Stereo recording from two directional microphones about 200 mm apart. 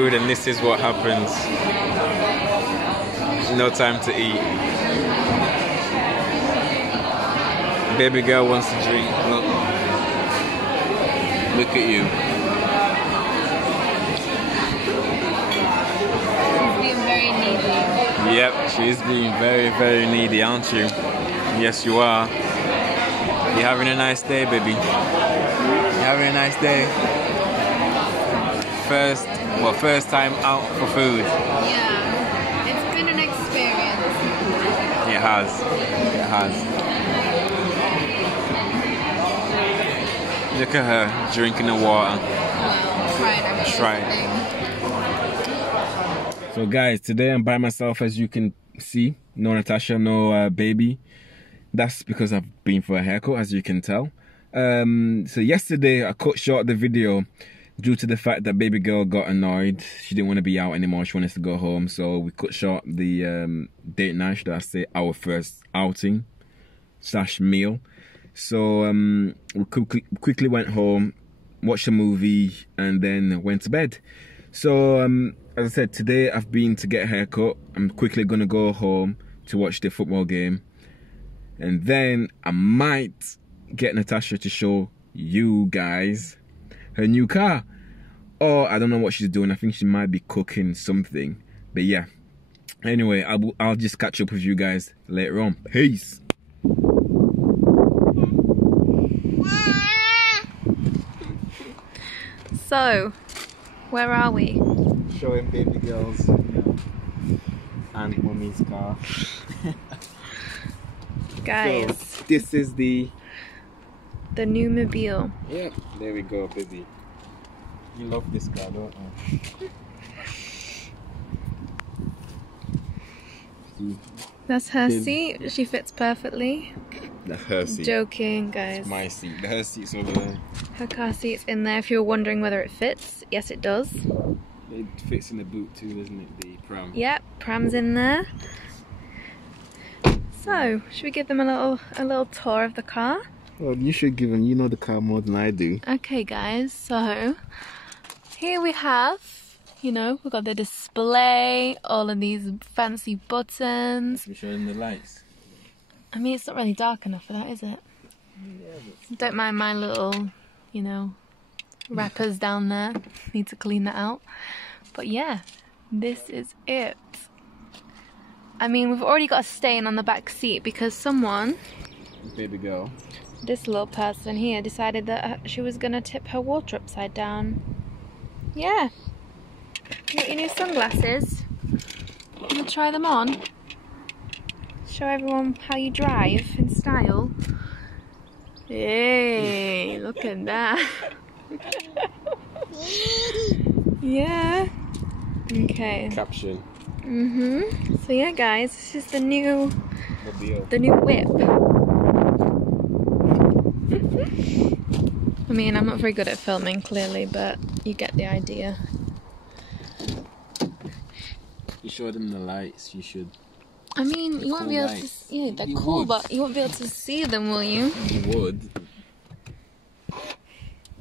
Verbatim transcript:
And this is what happens. No time to eat. Baby girl wants to drink. Look, Look at you. She's being very needy. Yep, she's being very, very needy, aren't you? Yes, you are. You having a nice day, baby? You having a nice day? First, well, first time out for food. Yeah, it's been an experience. It has. It has. Look at her drinking the water. Well, trying. Trying. So, guys, today I'm by myself, as you can see. No Natasha, no uh, baby. That's because I've been for a haircut, as you can tell. Um, so yesterday I cut short the video due to the fact that baby girl got annoyed. She didn't want to be out anymore. She wanted to go home. So we cut short the um, date night, should I say, our first outing slash meal. So um, we quickly, quickly went home, watched a movie, and then went to bed. So um, as I said, today I've been to get a haircut. I'm quickly going to go home to watch the football game. And then I might get Natasha to show you guys her new car. Or I don't know what she's doing. I think she might be cooking something. But yeah. Anyway, I'll, I'll just catch up with you guys later on. Peace. So, where are we? Showing baby girls and mummy's car. Guys, so, this is the the new mobile. Yeah, there we go, baby. You love this car, don't you? See? That's her Baby. seat. She fits perfectly. That's her seat. Joking, guys. It's my seat. Her seat's over there. Her car seat's in there. If you're wondering whether it fits, yes, it does. It fits in the boot too, doesn't it? The pram. Yep, pram's in there. So, should we give them a little a little tour of the car? Well, you should give them. You know the car more than I do. Okay, guys. So, here we have, you know, we've got the display, all of these fancy buttons. We're showing the lights. I mean, it's not really dark enough for that, is it? Yeah, but don't mind my little, you know, wrappers down there. Need to clean that out. But yeah, this is it. I mean, we've already got a stain on the back seat because someone, baby girl, this little person here, decided that she was gonna tip her water upside down. Yeah. You got your new sunglasses? You gonna try them on? Show everyone how you drive in style. Hey, look at that. Yeah. Okay. Caption. Mm-hmm. So yeah, guys, this is the new, the new whip. I mean, I'm not very good at filming, clearly, but you get the idea. You show them the lights. You should. I mean, you won't be able to. Yeah, they're cool, but you won't be able to see them, will you? You would.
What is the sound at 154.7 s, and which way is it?
Speech, 35° left (ahead or behind).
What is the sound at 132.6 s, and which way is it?
Speech, centre (ahead or behind).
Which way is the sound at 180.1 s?
5° left (ahead or behind).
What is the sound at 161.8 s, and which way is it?
Speech, 15° left (ahead or behind).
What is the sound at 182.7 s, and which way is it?
Speech, 30° left (ahead or behind).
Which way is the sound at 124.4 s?
Centre (ahead or behind).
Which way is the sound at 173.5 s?
Centre (ahead or behind).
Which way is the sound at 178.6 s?
Centre (ahead or behind).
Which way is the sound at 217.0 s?
Centre (ahead or behind).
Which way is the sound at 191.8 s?
5° right (ahead or behind).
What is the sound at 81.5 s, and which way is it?
Speech, 5° right (ahead or behind).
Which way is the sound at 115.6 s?
50° left (ahead or behind).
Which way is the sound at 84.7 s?
10° right (ahead or behind).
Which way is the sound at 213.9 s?
10° right (ahead or behind).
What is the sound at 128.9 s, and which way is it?
Speech, 55° left (ahead or behind).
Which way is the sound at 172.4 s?
35° right (ahead or behind).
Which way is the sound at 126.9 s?
35° left (ahead or behind).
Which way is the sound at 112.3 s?
60° left (ahead or behind).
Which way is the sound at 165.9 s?
10° right (ahead or behind).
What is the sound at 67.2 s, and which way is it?
Speech, 5° right (ahead or behind).